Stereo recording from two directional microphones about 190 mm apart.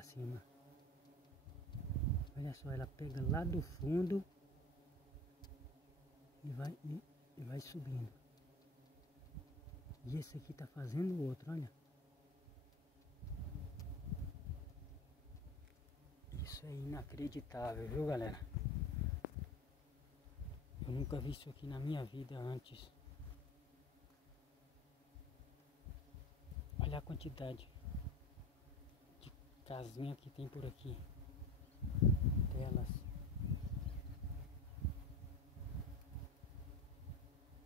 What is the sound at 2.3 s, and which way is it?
Speech, 20° left (ahead or behind).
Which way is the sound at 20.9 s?
25° left (ahead or behind).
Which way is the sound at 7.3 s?
15° left (ahead or behind).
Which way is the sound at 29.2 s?
30° left (ahead or behind).